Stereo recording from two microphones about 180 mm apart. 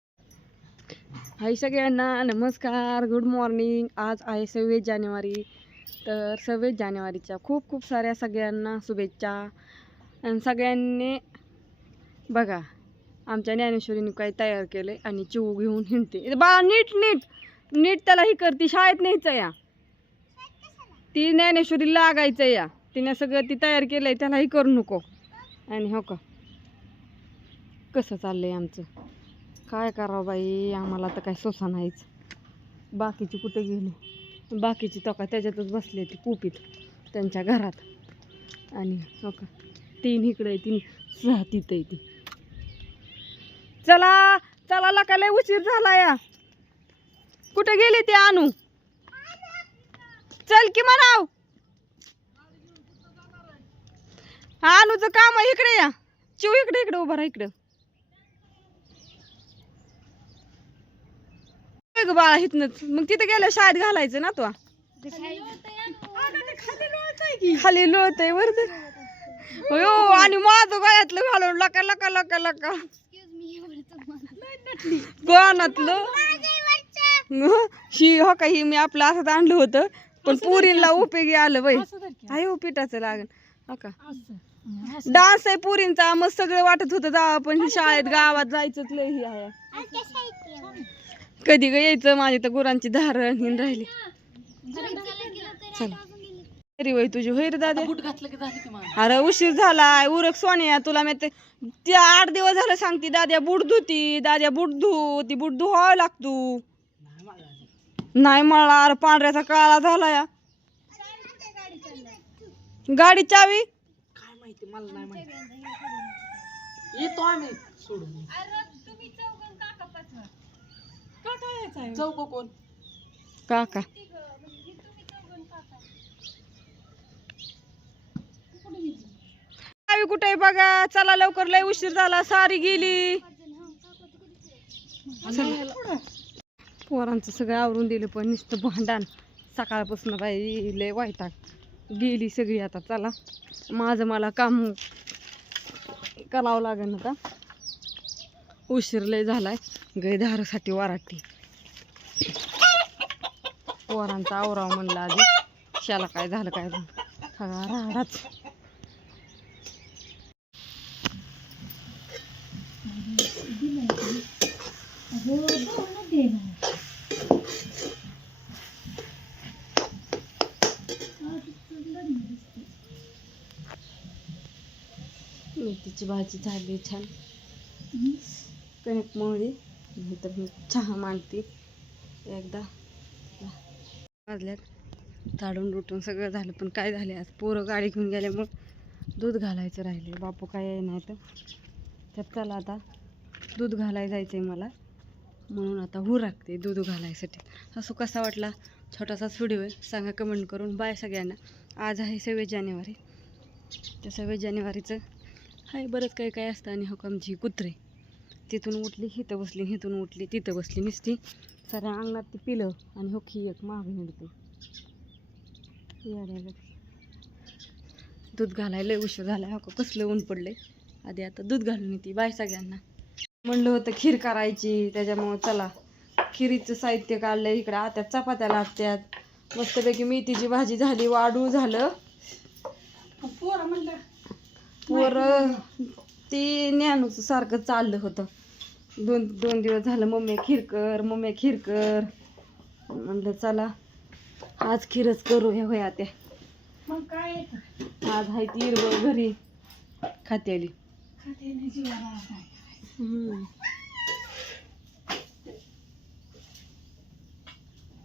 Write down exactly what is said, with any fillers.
हाय सगळ्यांना, नमस्कार, good morning. आज आहे सव्वीस जानेवारी. तर सव्वीस जानेवारीच्या खूप खूप साऱ्या सगळ्यांना शुभेच्छा. आणि सगळ्यांनी बघा आमच्या ज्ञानेश्वरीने काही तयार केले आणि चिऊ घेऊन हिंडते. बा नीट नीट नीट त्याला ही करते. शाळेत न्यायचं या, ती ज्ञानेश्वरी लागायचं या. तिने सगळं ती तयार केलंय, त्याला ही करू नको. आणि हो का कसं चाललंय आमचं, काय करावं बाई, आम्हाला तर काय सोसा नाहीच. बाकीची कुठे गेली, बाकीची तो का त्याच्यातच बसले ती कुपीत त्यांच्या घरात. आणि हो का तीन इकडे तीन सहा तिथं आहे ती. चला चला लका लय उशीर झाला या. कुठे गेली ती आणू, चल की म्हणाव. आणूचं काम आहे इकडे या. चिव इकडे इकडे उभा राहा इकडं. बाळा हितनच मग तिथे गेलं शाळेत घालायचं ना. तो खाली लोळतय वर हो. आणि माझं गळ्यातलं घालून लका लका लका लका कोणातलं शी हो का. ही मी आपलं असंच आणलं होतं पण पुरीला उपयोगी आलं बाई. आहे पिठाचं लागण हो का. डान्स आहे पुरींचा. मग सगळं वाटत होतं जावं पण शाळेत गावात जायचंच लय ही आहे. कधी ग यायचं, माझी तर गुरांची धार हिन राहिली. चला तरी वय तुझी होय रे दादा. अरे उशीर झालाय. उरक सोन्या तुला मी ते आठ दिवस झालं सांगते दाद्या बूट धुती, दाद्या बूट धु. ती बूट धुवावं लागतो. नाही मला अरे पांढऱ्याचा काळा झाला या. गाडी चावी काय माहिती मला नाही माहिती. येतो आम्ही सोडून. चौक कोण काका कुठे आहे बघा. चला लवकर, लय उशीर झाला. सारी गेली. पोरांचं सगळं आवरून दिलं पण नुसतं भांडण सकाळपासून बाई लय वैताग. गेली सगळी. आता चला माझं मला काम करावं लागेल. आता उशीर लय झालाय. गाय धारासाठी वराटी पोरांचा आवराव म्हणलं आधी. शाला काय झालं काय सगळा राडाच. मेथीची भाजी झाली छान. कणिक मळली नंतर मी चहा मांडते एकदा. वाजल्यात झाडून रुटून सगळं झालं पण काय झाले आज पोरं गाडी घेऊन गेल्यामुळं दूध घालायचं राहिले. बापू काय नाही तर त्यात चला आता दूध घालायला जायचं आहे मला म्हणून आता हू लागते दूध घालायसाठी. असं कसा वाटला छोटासाच व्हिडिओ आहे सांगा कमेंट करून. बाय सगळ्यांना. आज आहे सव्वीस जानेवारी. त्या सव्वीस जानेवारीचं हाय बरंच काही काय असतं. आणि हुकमची कुत्रे तिथून उठली हिथं बसली, हिथून उठली तिथं बसली नुसती. साऱ्या अंगणात ती पिलं आणि होकी एक माग मिळते. दूध घालायला उशीर झाला. हो का कसलं ऊन पडले. आधी आता दूध घालून येते. बाय सगळ्यांना. म्हणलं होतं खीर करायची त्याच्यामुळं चला खिरीचं साहित्य काढलं इकडं. आत्यात चपात्या लागत्यात मस्तपैकी. मेथीची भाजी झाली, वाढू झालं. पोरं म्हणलं पोरं ते ज्ञानूचं सारखं चाललं होतं. दोन दोन दिवस झालं मम्मी खीर कर, मम्मी खीर कर. म्हणलं चला आज खीरच करूया होया त्या. मग काय आज आहे ती हिरवळ घरी खात्याली.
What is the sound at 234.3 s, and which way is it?
Dog, 15° left (ahead or behind).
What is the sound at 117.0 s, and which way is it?
Speech, 30° left (ahead or behind).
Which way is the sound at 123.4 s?
Centre (ahead or behind).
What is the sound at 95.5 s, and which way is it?
Speech, 5° left (ahead or behind).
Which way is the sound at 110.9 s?
60° right (ahead or behind).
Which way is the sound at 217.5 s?
Centre (ahead or behind).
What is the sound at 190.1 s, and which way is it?
Speech, 15° right (ahead or behind).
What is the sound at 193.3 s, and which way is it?
Squish, 20° right (ahead or behind).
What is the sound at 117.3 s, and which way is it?
Cat, 30° left (ahead or behind).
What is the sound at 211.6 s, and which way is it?
A woman's voice, 10° left (ahead or behind).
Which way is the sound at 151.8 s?
10° left (ahead or behind).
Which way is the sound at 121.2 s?
40° right (ahead or behind).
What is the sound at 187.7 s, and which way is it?
Speech, 5° left (ahead or behind).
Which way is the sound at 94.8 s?
25° left (ahead or behind).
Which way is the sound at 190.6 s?
Centre (ahead or behind).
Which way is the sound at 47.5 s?
5° left (ahead or behind).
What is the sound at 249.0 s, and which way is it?
Speech, 10° right (ahead or behind).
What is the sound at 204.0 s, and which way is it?
Speech, centre (ahead or behind).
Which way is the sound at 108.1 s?
15° left (ahead or behind).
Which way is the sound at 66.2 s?
55° left (ahead or behind).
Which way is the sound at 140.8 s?
Centre (ahead or behind).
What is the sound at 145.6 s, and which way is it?
Coin, 20° right (ahead or behind).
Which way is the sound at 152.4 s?
30° left (ahead or behind).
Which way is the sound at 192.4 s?
Centre (ahead or behind).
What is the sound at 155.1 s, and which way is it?
Speech, 10° left (ahead or behind).